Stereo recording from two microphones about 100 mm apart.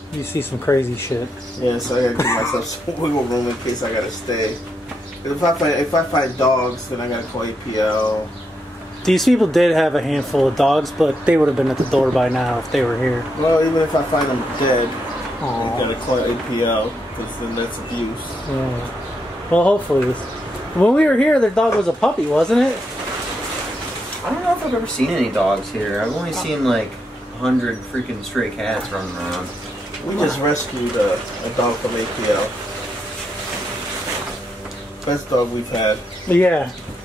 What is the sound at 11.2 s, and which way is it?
Speech, 15° right (ahead or behind).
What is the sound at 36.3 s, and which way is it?
Speech, 15° left (ahead or behind).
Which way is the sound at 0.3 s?
25° left (ahead or behind).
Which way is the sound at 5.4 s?
40° left (ahead or behind).